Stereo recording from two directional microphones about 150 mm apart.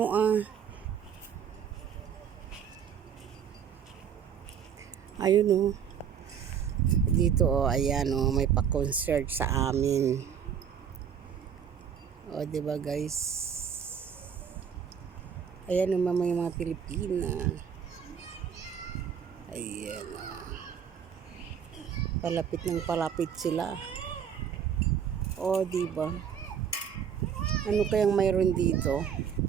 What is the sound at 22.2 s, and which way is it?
A child's voice, 15° right (ahead or behind).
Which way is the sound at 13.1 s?
20° right (ahead or behind).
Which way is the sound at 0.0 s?
10° right (ahead or behind).